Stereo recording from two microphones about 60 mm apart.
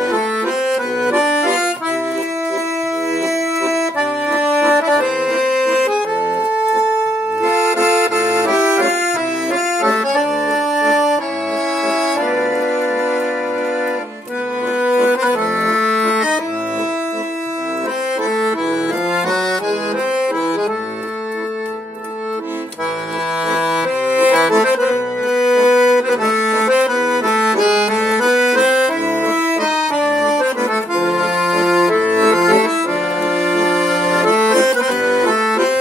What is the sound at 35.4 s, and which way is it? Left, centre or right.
Accordion, centre.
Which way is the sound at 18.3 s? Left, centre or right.
Centre.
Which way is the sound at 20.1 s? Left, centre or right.
Centre.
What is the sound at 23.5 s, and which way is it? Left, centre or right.
Accordion, centre.